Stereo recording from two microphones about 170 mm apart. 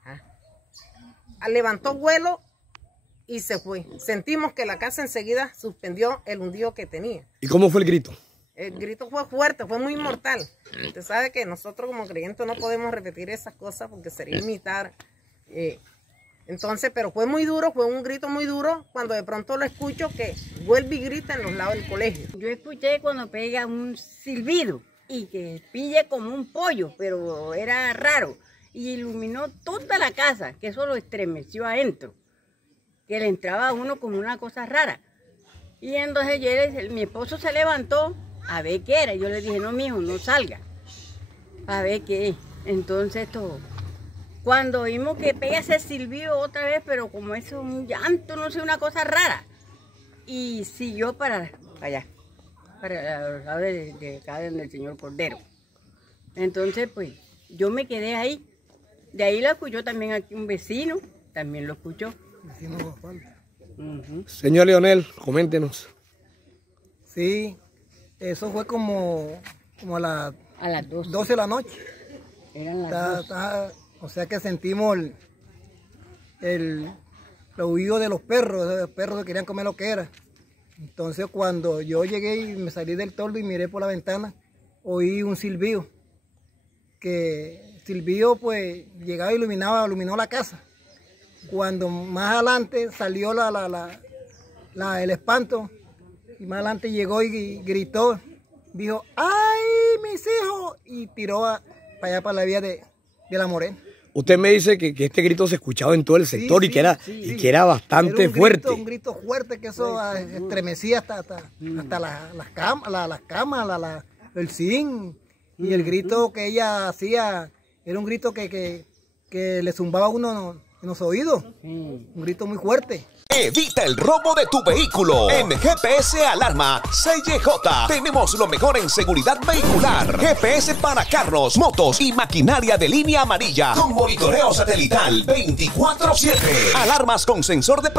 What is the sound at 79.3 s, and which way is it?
Speech, 15° right (ahead or behind).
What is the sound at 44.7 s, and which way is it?
Speech, centre (ahead or behind).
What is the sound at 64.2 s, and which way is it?
Speech, centre (ahead or behind).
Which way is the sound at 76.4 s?
10° right (ahead or behind).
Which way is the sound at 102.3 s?
5° left (ahead or behind).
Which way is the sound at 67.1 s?
10° right (ahead or behind).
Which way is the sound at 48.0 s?
15° left (ahead or behind).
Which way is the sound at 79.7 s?
5° left (ahead or behind).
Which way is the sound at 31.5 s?
Centre (ahead or behind).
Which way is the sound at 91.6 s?
15° right (ahead or behind).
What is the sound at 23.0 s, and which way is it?
Speech, 5° right (ahead or behind).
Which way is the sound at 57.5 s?
15° left (ahead or behind).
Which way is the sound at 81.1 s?
Centre (ahead or behind).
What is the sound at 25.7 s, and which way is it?
Speech, 5° right (ahead or behind).